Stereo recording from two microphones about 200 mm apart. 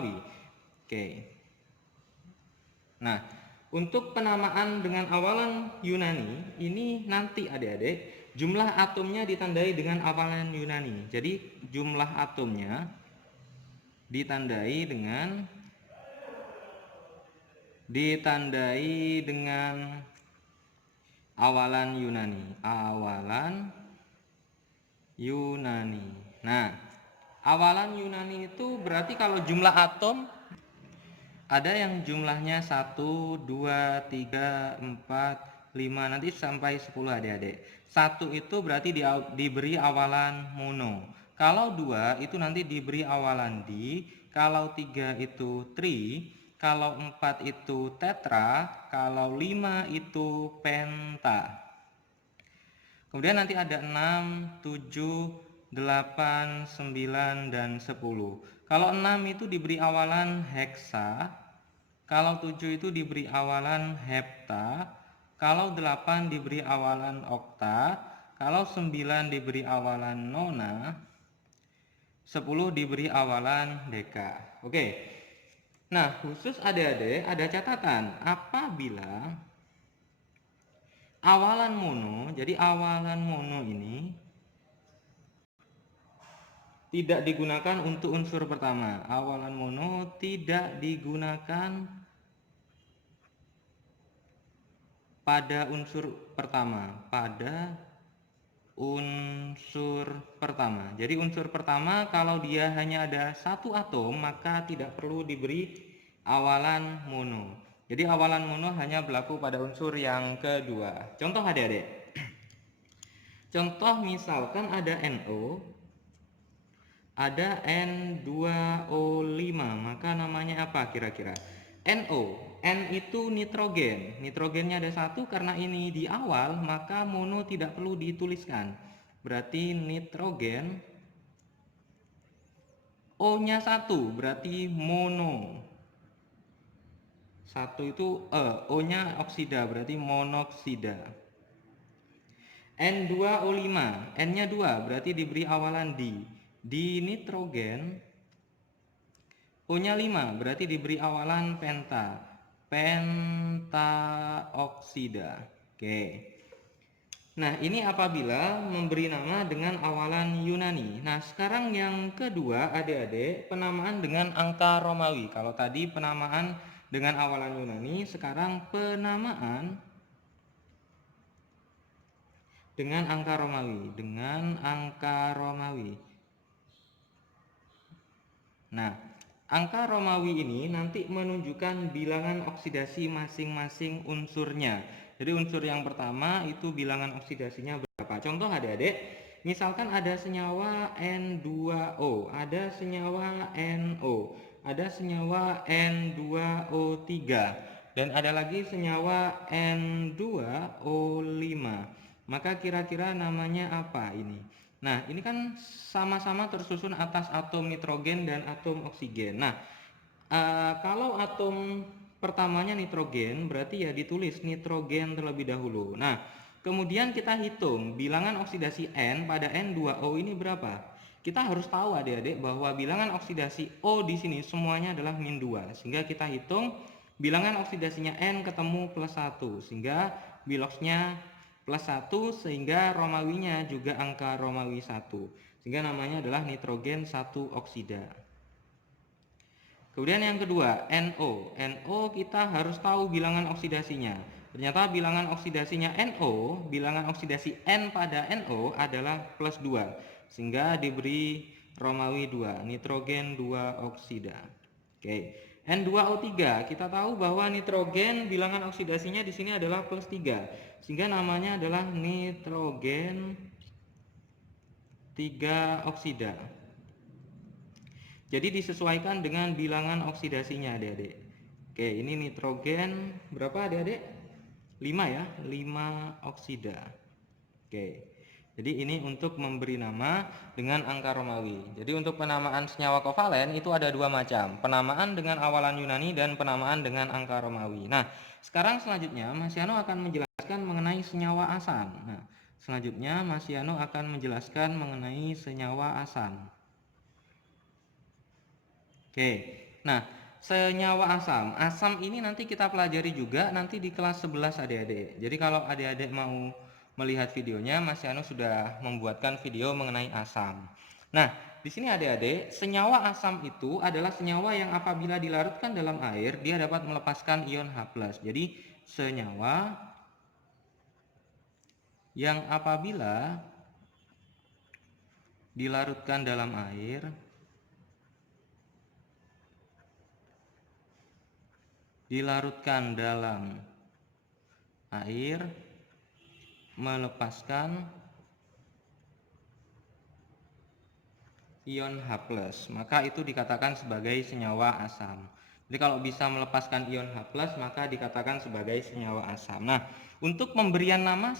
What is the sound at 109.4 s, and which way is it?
A man's voice, 25° left (ahead or behind).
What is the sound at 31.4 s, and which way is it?
Mantra, 50° left (ahead or behind).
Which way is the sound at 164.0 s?
40° left (ahead or behind).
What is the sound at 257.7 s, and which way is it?
A man's voice, 35° left (ahead or behind).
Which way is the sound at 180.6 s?
50° left (ahead or behind).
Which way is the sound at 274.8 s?
40° left (ahead or behind).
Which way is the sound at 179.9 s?
55° left (ahead or behind).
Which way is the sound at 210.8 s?
50° left (ahead or behind).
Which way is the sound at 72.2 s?
55° left (ahead or behind).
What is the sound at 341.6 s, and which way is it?
A man's voice, 55° left (ahead or behind).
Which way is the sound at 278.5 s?
40° left (ahead or behind).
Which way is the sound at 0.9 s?
50° left (ahead or behind).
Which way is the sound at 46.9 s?
60° left (ahead or behind).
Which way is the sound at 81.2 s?
55° left (ahead or behind).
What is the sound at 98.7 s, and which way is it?
Mantra, 55° left (ahead or behind).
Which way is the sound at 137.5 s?
50° left (ahead or behind).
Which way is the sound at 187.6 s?
45° left (ahead or behind).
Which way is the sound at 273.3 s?
55° left (ahead or behind).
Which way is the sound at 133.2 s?
50° left (ahead or behind).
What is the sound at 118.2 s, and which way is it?
Mantra, 55° left (ahead or behind).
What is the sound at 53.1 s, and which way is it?
A man's voice, 55° left (ahead or behind).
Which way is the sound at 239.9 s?
45° left (ahead or behind).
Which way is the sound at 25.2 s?
55° left (ahead or behind).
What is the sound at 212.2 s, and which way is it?
Speech, 45° left (ahead or behind).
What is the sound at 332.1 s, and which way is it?
A man's voice, 55° left (ahead or behind).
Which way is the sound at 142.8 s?
50° left (ahead or behind).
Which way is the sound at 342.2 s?
35° left (ahead or behind).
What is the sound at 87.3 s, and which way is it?
Speech, 55° left (ahead or behind).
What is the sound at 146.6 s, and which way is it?
Speech, 45° left (ahead or behind).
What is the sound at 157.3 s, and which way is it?
Speech, 50° left (ahead or behind).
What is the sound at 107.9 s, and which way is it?
A man's voice, 55° left (ahead or behind).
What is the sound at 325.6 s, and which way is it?
A man's voice, 55° left (ahead or behind).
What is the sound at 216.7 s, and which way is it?
Speech, 50° left (ahead or behind).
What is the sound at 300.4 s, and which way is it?
A woman's voice, 40° left (ahead or behind).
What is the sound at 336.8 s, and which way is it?
A man's voice, 55° left (ahead or behind).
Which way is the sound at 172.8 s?
50° left (ahead or behind).